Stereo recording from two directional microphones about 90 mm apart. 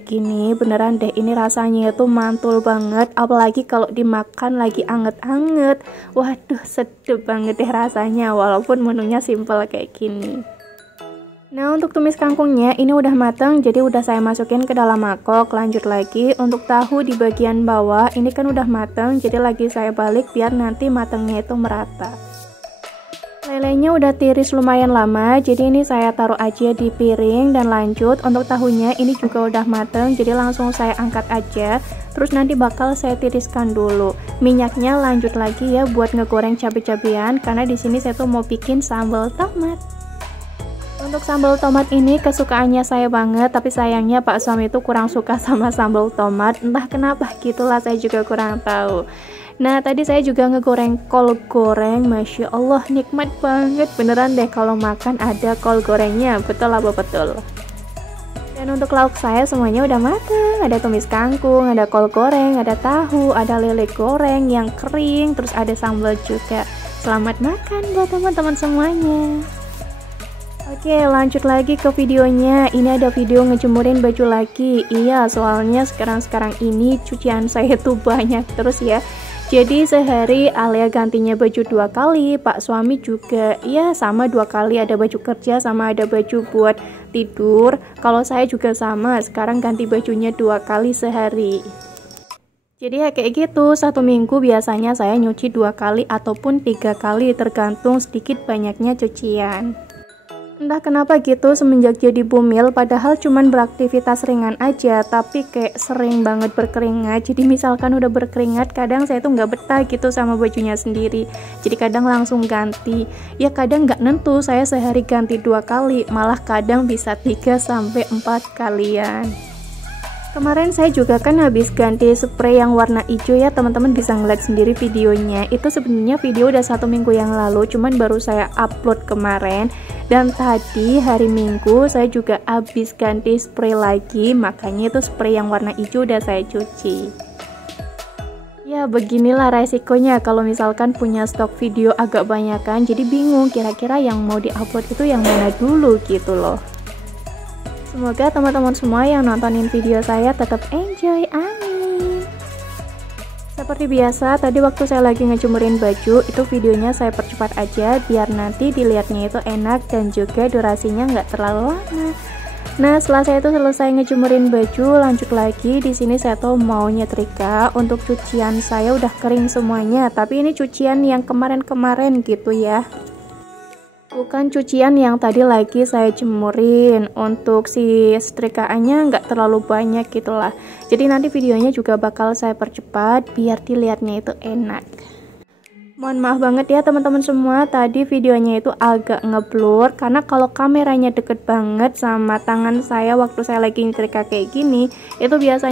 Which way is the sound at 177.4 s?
15° right (ahead or behind).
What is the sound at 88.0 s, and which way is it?
A woman's voice, 10° right (ahead or behind).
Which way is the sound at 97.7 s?
Centre (ahead or behind).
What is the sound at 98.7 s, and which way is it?
Speech, 30° right (ahead or behind).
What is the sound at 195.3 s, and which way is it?
Speech, 5° right (ahead or behind).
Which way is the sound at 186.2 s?
25° right (ahead or behind).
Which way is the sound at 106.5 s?
15° right (ahead or behind).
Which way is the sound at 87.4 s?
35° right (ahead or behind).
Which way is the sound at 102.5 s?
30° right (ahead or behind).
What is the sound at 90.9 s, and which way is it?
Speech, 15° right (ahead or behind).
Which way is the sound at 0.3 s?
30° right (ahead or behind).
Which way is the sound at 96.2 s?
5° right (ahead or behind).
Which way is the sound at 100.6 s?
25° right (ahead or behind).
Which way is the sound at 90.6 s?
30° right (ahead or behind).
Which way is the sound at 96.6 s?
20° right (ahead or behind).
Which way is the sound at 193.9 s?
35° right (ahead or behind).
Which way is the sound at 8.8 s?
10° right (ahead or behind).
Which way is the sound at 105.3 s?
15° right (ahead or behind).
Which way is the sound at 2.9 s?
30° right (ahead or behind).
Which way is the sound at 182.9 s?
30° right (ahead or behind).